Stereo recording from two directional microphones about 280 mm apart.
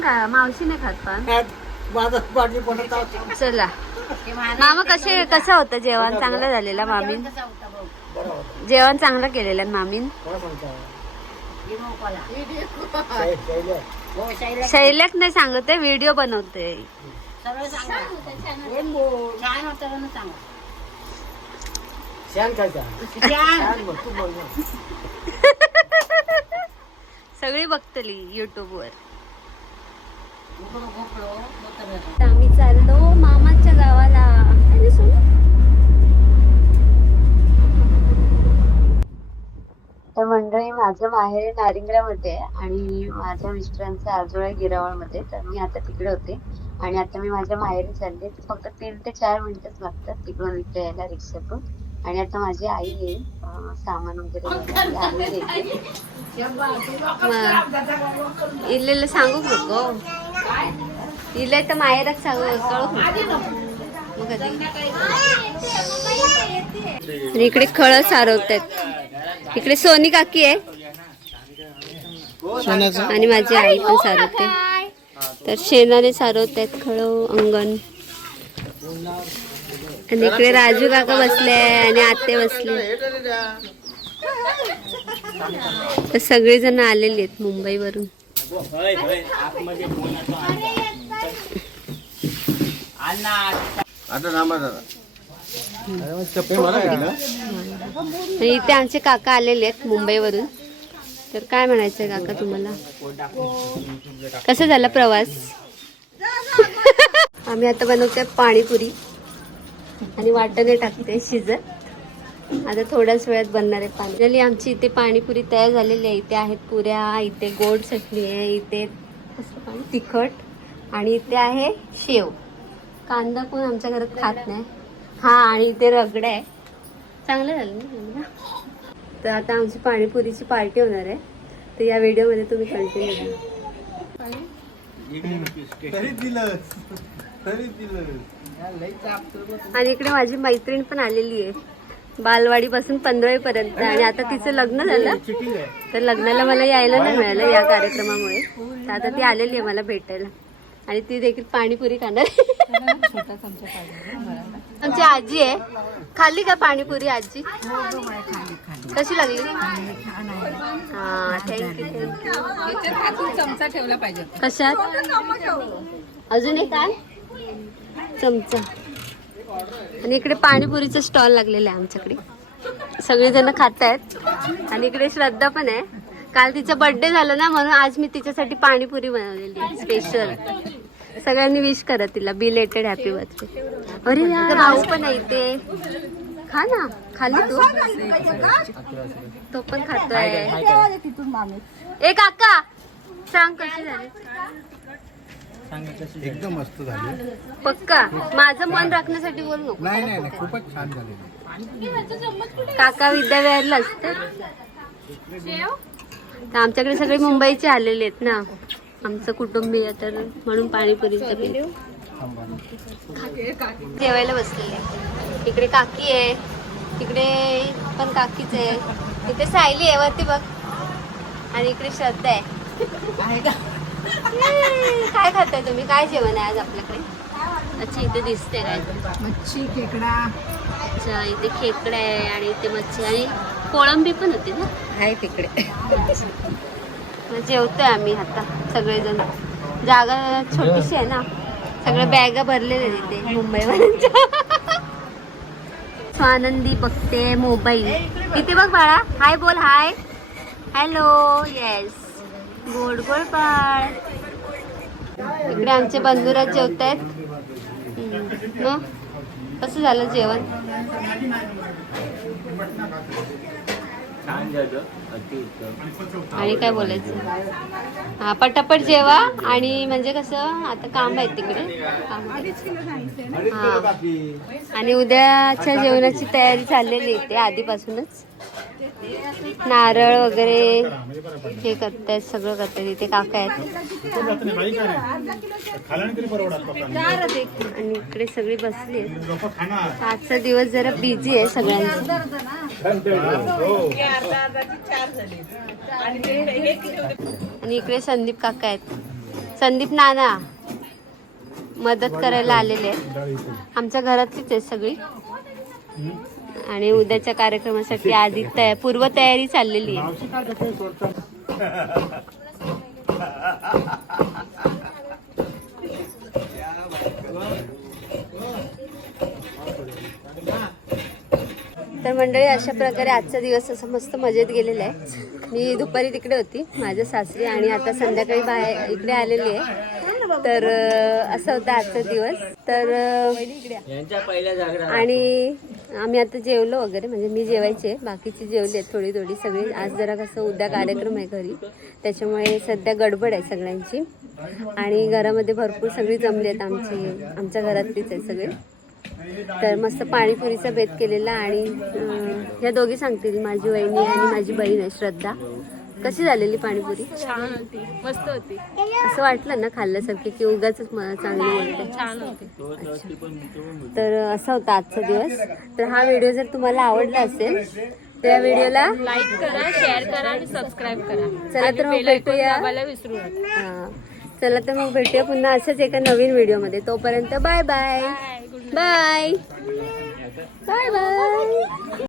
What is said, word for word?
मावशी नाही खात पण चला. मामा कसे कसं होतं जेवण? चांगलं झालेलं मामीन जेवण चांगलं केलेलं मामीन. शैलेक नाही सांगते व्हिडिओ बनवते. सगळी बघतली युट्यूब वर. आम्ही चाललो मामाच्या गावाला. तर मंडळी माझं माहेर नारिंगरामध्ये आणि माझ्या मिस्टरांचं आजोळ आहे गिरावळमध्ये. तर मी आता तिकडे होते आणि आता मी माझ्या माहेरी चालले. फक्त तीन ते चार मिनिटच लागतात तिकडून इकडे यायला रिक्षातून. आणि आता माझी आई येईल सामान वगैरे इल्लेलं सांगू नको. इले तर माहेरच सांगू कळू मग इकडे खळं सारवतात. इकडे सोनी काकी आहे आणि माझी आई पण सारवते. तर शेणाने सारवतात खळं अंगण. आणि इकडे राजू काका बसले आणि आते बसले. तर सगळे जण आलेले आहेत मुंबई वरून. इथे आमचे काका आलेले आहेत मुंबई वरून. तर काय म्हणायचंय काका तुम्हाला? कसं झाला प्रवास? आम्ही आता बनवतोय पाणीपुरी आणि वाटणे टाकते शिजत. आता थोड्याच वेळात बनणार आहे पाणी. आमची इथे पाणीपुरी तयार झालेली आहे. इथे आहेत पुऱ्या, इथे गोड चटणी आहे, इथे तिखट आणि इथे आहे शेव. कांदा पण आमच्या घरात खात नाही. हा आणि इथे रगडा आहे. चांगलं झालं ना. तर आता आमची पाणीपुरीची पार्टी होणार आहे. तर या व्हिडिओमध्ये तुम्ही कंटिन्यू करा. आणि इकडे माझी मैत्रीण पण आलेली आहे बालवाडी पासून पंधरावी पर्यंत. आणि आता तिचं लग्न झालं तर लग्नाला मला यायला नाही मिळालं या कार्यक्रमामुळे. तर आता ती आलेली आहे मला भेटायला आणि ती देखील पाणीपुरी खाणार. आमची आजी आहे. खाल्ली का पाणीपुरी आजी? कशी लागली? हा थँक्यू थँक्यू. चमचा ठेवला पाहिजे. कशात? अजून एक काय चमचा. आणि इकडे पाणीपुरीचा स्टॉल लागलेला आहे आमच्याकडे. सगळेजण खात आहेत. आणि इकडे श्रद्धा पण आहे. काल तिचा बर्थडे झाला ना म्हणून आज मी तिच्यासाठी पाणीपुरी बनवलेली आहे स्पेशल. सगळ्यांनी विश करा तिला बिलेटेड हॅपी बर्थडे. अरे भाऊ पण आहे इथे. खा ना. खाली तू? तो पण खातोय. ए काका सांग कशी झाली? एकदम मस्त झाली पक्का. माझं मन राखण्यासाठी बोल नको. नाही नाही नाही खूपच छान झाली. काका विद्याविहारला असतात. आमच्याकडे सगळे मुंबईचे आलेले आहेत ना आमचं कुटुंबीय तर म्हणून पाणीपुरीचं बिल. जेवायला बसलेले. इकडे काकी आहे तिकडे पण काकीच आहे. इथे सायली आहे वरती बघ आणि इकडे श्रद्धा आहे. काय खाताय तुम्ही? काय जेवण आहे आज आपल्याकडे? अच्छा इथे दिसते काय मच्छी खेकडा. अच्छा इथे खेकडा आहे आणि इथे मच्छी आणि कोळंबी पण होती ना आहे तिकडे. जेवतोय आम्ही आता सगळेजण. जागा छोटीशी आहे ना सगळ्या बॅगा भरलेल्या तिथे मुंबईवाल्यांच्या. स्वानंदी बघते मोबाईल. इथे बघ बाळा हाय बोल. Hi hello. येस गोड गोड बाळ. इकडे आमचे बंधुराज जेवत आहेत. मग कसं झालं जेवण? आणि काय बोलायचं? हा पटापट जेवा. आणि म्हणजे कसं आता काम आहे तिकडे. हा आणि उद्याच्या जेवणाची तयारी चाललेली इथे आधीपासूनच. नारळ वगैरे हे करतायत सगळं करतायत. इथे काका आहेत आणि इकडे सगळी बसली आहेत. आजचा दिवस जरा बिझी आहे सगळ्यांचा. आणि इकडे संदीप काका आहेत. संदीप नाना मदत करायला आलेले आहेत. आमच्या घरातलीच आहे सगळी. आणि उद्याच्या कार्यक्रमासाठी आधी तयार पूर्व तयारी चाललेली आहे. तर मंडळी अशा प्रकारे आजचा दिवस असं मस्त मजेत गेलेला आहे. मी दुपारी तिकडे होती माझ्या सासरी आणि आता संध्याकाळी बाहेर इकडे आलेली आहे. तर असं होतं आजचा दिवस. तर आणि आम्ही आता जेवलो वगैरे म्हणजे मी जेवायचे बाकीची जेवले थोडी थोडी सगळी. आज जरा कसं उद्या कार्यक्रम आहे घरी त्याच्यामुळे सध्या गडबड आहे सगळ्यांची. आणि घरामध्ये भरपूर सगळी जमली आहेत आमची आमच्या घरातलीच आहे सगळे. तर मस्त पाणीपुरीचा बेत केलेला. आणि ह्या दोघी सांगतील माझी वहिनी आणि माझी बहीण आहे श्रद्धा. कशी झालेली पाणीपुरी? छान होती मस्त होती. असं वाटलं ना खाल्ल्यासारखे की उगाच चांगली होते. छान होती. तर असा होता आजचा दिवस. तर हा व्हिडिओ जर तुम्हाला आवडला असेल तर या व्हिडिओला लाईक करा शेअर करा आणि सबस्क्राईब करा. चला तर मग भेटूया. विसरू नका. चला तर मग भेटूया पुन्हा अशाच एका नवीन व्हिडिओमध्ये. तोपर्यंत bye bye bye bye bye.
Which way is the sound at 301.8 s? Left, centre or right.
Centre.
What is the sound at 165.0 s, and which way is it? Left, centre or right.
Speech, left.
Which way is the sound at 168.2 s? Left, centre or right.
Left.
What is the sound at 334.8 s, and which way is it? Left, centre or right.
A woman's voice, centre.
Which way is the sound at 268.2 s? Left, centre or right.
Centre.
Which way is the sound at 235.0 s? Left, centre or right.
Left.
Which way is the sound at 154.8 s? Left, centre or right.
Centre.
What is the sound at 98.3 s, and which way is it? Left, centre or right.
A woman's voice, centre.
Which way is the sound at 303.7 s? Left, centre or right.
Centre.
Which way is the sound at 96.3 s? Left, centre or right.
Centre.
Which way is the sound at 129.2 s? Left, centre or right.
Centre.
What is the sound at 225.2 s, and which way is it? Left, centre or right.
Speech, centre.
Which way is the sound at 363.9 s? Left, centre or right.
Centre.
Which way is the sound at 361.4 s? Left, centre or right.
Centre.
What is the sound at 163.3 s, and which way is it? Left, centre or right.
Speech, left.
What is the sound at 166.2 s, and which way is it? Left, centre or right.
A woman's voice, left.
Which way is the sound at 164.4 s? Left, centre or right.
Centre.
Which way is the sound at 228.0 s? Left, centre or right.
Centre.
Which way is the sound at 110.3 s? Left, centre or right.
Centre.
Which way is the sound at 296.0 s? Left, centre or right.
Left.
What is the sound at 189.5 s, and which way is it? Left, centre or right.
A woman's voice, centre.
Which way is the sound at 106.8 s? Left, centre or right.
Centre.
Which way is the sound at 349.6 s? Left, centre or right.
Centre.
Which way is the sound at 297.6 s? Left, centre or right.
Centre.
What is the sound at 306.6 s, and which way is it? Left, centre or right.
A woman's voice, centre.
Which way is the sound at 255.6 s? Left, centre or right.
Centre.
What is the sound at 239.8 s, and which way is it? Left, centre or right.
A woman's voice, centre.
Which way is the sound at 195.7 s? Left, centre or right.
Centre.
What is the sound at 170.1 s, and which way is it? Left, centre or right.
Speech, centre.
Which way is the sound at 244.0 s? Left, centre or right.
Centre.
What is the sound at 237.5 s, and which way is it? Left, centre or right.
Speech, centre.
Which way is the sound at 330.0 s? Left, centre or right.
Right.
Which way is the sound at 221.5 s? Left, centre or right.
Centre.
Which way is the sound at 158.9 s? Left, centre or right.
Centre.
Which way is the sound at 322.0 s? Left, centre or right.
Centre.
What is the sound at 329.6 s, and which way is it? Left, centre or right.
Speech, right.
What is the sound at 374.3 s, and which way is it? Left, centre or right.
A woman's voice, centre.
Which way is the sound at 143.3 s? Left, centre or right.
Centre.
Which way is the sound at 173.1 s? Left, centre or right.
Centre.